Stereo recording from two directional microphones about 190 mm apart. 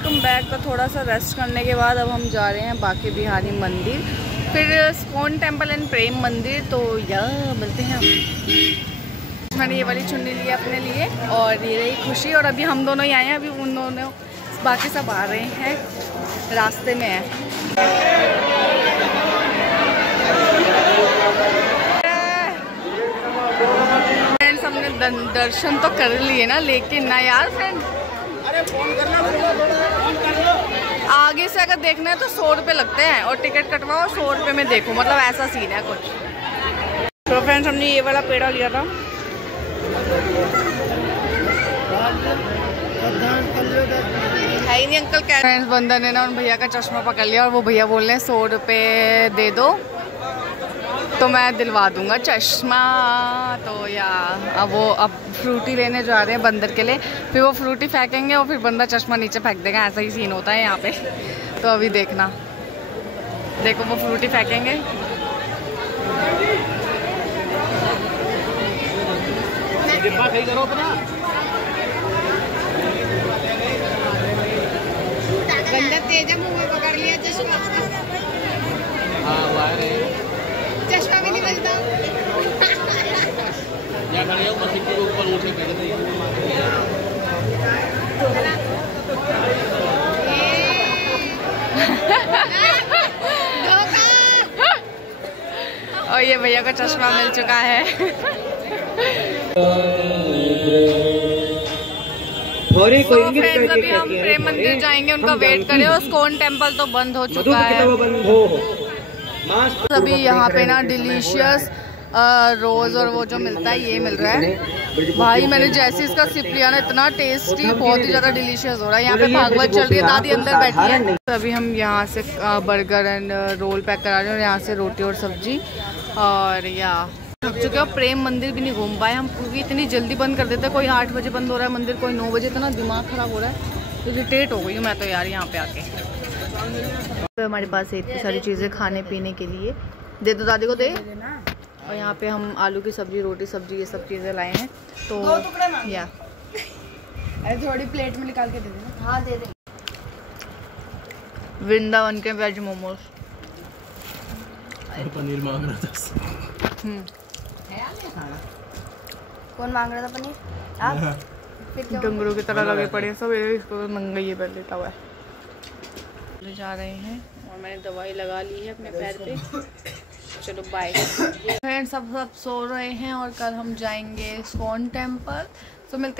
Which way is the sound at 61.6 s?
20° left (ahead or behind).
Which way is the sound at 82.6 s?
45° right (ahead or behind).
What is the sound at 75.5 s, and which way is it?
Chatter, 50° right (ahead or behind).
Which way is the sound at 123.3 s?
10° right (ahead or behind).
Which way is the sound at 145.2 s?
35° left (ahead or behind).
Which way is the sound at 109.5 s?
40° right (ahead or behind).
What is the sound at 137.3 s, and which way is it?
Speech, 15° left (ahead or behind).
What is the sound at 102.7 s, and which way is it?
Speech, 40° right (ahead or behind).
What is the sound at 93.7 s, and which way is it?
Music, 45° right (ahead or behind).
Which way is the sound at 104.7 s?
10° left (ahead or behind).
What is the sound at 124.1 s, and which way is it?
Speech, 5° left (ahead or behind).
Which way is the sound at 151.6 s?
Centre (ahead or behind).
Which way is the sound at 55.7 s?
10° right (ahead or behind).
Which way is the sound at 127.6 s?
Centre (ahead or behind).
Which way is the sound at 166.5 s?
5° right (ahead or behind).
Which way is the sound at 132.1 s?
15° right (ahead or behind).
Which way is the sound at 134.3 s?
5° right (ahead or behind).